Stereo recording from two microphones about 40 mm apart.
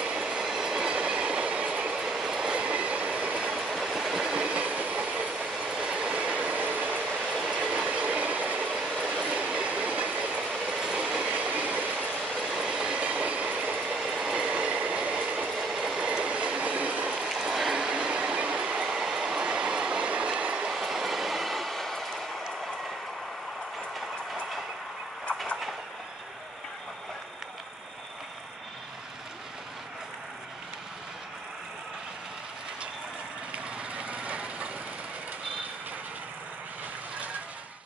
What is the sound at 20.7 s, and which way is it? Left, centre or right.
Train, centre.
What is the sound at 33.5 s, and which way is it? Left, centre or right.
Vehicle, right.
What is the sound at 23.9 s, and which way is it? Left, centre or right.
Train, centre.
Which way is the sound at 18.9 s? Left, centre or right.
Centre.